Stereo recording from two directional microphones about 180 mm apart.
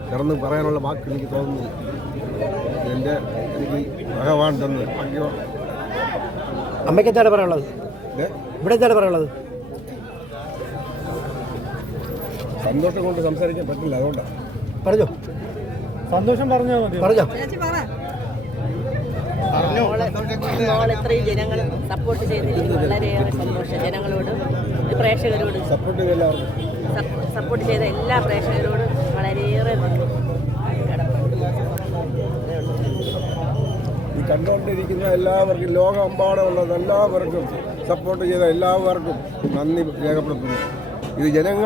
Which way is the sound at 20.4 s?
Centre (ahead or behind).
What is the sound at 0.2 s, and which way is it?
A man's voice, 5° right (ahead or behind).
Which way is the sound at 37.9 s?
10° right (ahead or behind).